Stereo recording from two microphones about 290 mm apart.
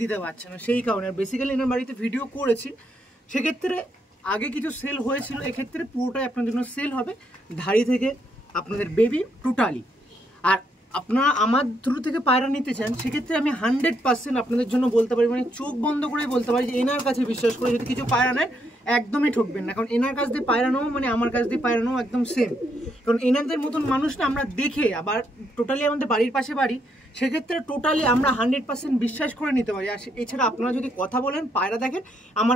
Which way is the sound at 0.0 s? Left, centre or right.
Centre.